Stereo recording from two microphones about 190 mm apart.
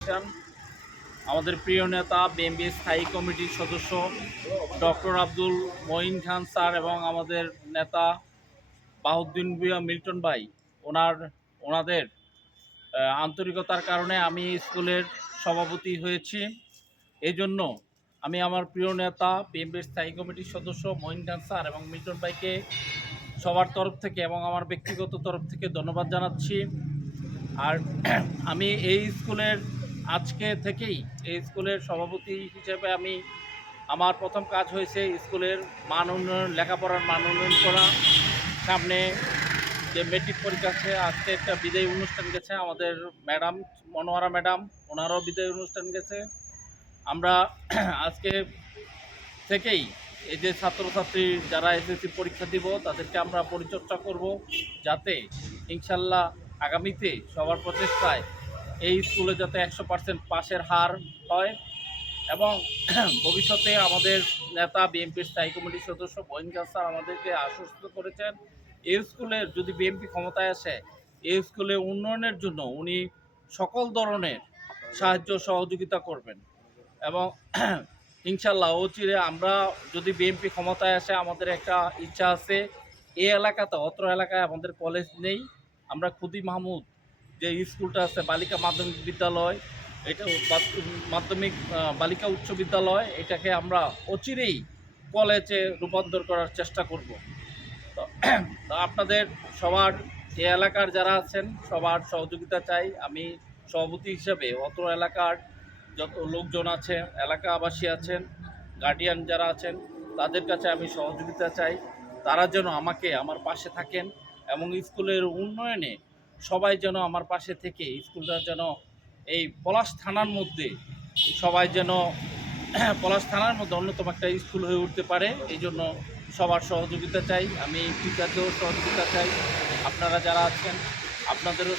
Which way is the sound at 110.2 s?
5° left (ahead or behind).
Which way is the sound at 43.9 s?
5° left (ahead or behind).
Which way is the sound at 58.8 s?
5° left (ahead or behind).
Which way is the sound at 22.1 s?
Centre (ahead or behind).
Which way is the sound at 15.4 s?
5° left (ahead or behind).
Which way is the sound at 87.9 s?
5° left (ahead or behind).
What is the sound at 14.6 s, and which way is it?
Speech, 40° left (ahead or behind).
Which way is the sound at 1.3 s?
5° left (ahead or behind).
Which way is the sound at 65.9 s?
5° left (ahead or behind).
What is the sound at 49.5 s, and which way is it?
Speech, centre (ahead or behind).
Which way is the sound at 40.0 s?
5° left (ahead or behind).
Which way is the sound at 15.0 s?
40° left (ahead or behind).